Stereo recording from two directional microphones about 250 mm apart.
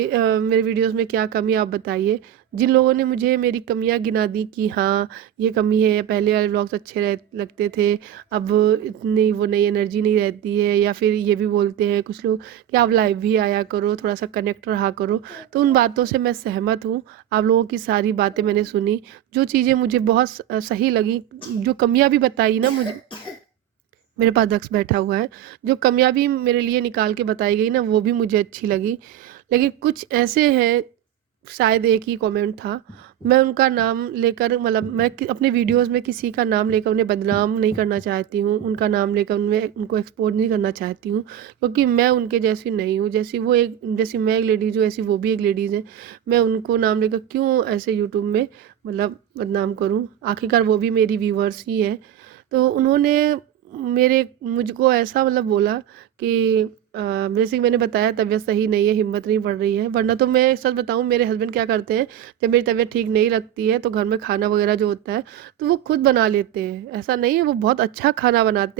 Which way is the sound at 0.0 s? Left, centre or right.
Right.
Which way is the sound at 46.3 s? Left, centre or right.
Right.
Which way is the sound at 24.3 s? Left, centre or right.
Right.